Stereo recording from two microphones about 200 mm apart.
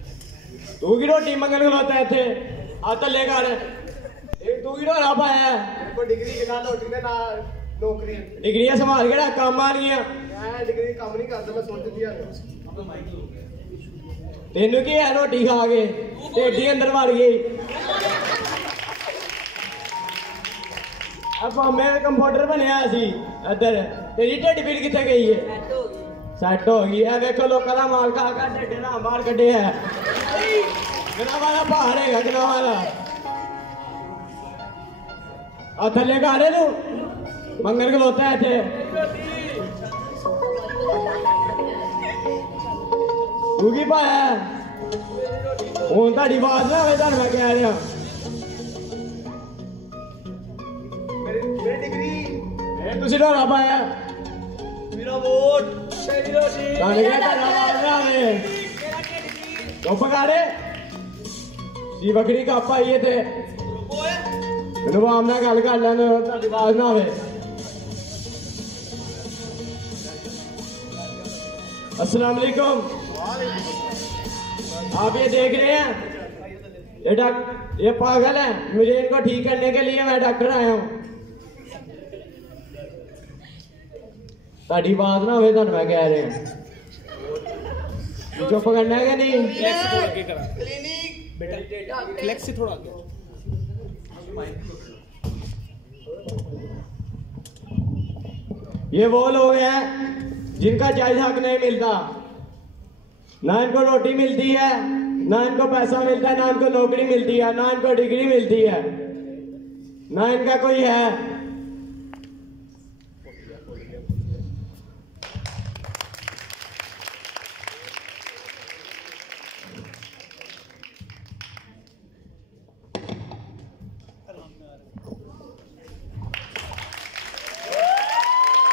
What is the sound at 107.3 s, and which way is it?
A man's voice, 30° left (ahead or behind).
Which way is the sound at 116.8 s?
40° left (ahead or behind).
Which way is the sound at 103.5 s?
30° left (ahead or behind).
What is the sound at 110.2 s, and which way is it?
A man's voice, 30° left (ahead or behind).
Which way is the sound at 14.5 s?
30° left (ahead or behind).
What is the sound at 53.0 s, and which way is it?
Speech, 30° left (ahead or behind).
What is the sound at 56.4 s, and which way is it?
Speech, 30° left (ahead or behind).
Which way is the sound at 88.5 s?
30° left (ahead or behind).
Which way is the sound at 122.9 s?
30° left (ahead or behind).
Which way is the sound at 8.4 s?
30° left (ahead or behind).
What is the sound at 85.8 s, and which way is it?
A man's voice, 30° left (ahead or behind).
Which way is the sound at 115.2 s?
65° left (ahead or behind).